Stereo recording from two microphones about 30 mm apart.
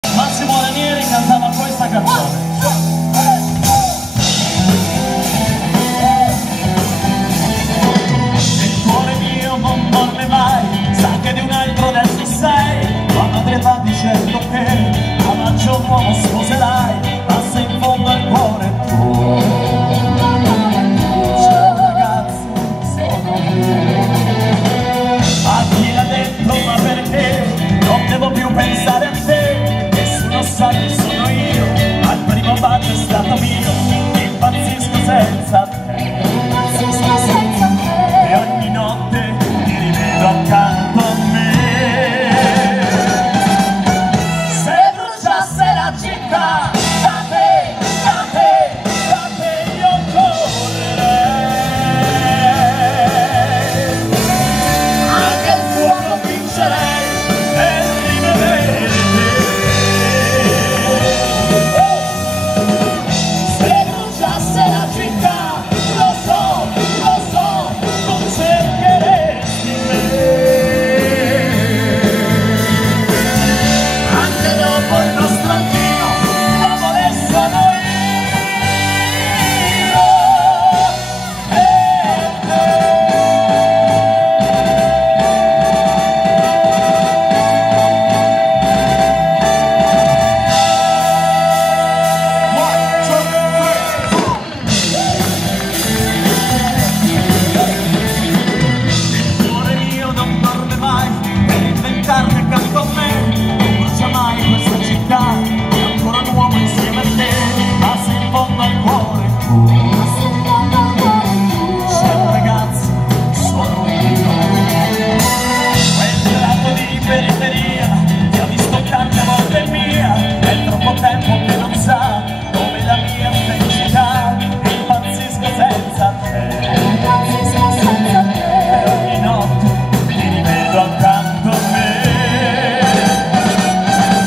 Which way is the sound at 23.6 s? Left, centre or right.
Centre.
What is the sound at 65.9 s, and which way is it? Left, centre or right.
Music, left.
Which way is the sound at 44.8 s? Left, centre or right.
Centre.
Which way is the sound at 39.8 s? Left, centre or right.
Centre.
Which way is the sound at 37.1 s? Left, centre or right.
Centre.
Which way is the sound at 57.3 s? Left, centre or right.
Centre.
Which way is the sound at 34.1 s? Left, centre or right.
Centre.